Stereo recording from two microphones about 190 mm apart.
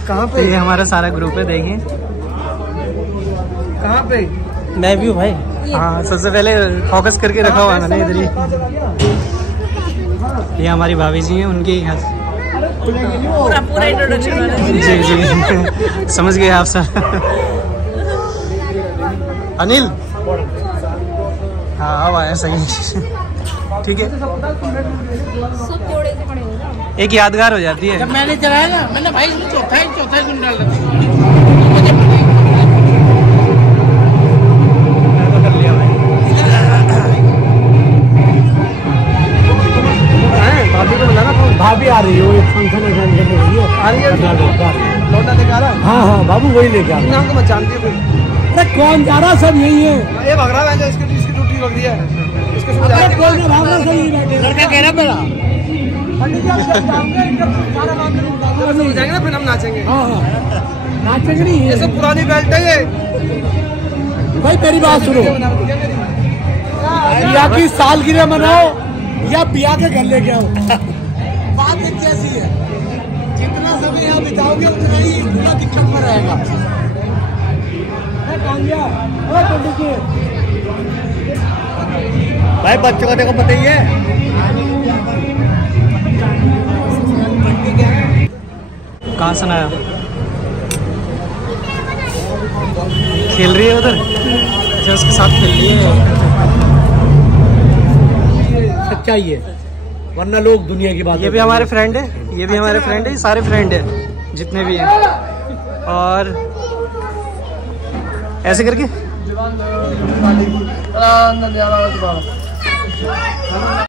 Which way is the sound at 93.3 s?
5° left (ahead or behind).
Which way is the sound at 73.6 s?
40° right (ahead or behind).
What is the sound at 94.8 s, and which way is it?
Speech, 35° left (ahead or behind).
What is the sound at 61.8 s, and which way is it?
Speech, centre (ahead or behind).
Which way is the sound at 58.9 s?
Centre (ahead or behind).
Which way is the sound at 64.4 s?
25° right (ahead or behind).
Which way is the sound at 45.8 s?
Centre (ahead or behind).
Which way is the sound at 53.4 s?
40° right (ahead or behind).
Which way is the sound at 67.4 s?
Centre (ahead or behind).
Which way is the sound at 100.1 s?
60° left (ahead or behind).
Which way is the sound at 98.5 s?
60° left (ahead or behind).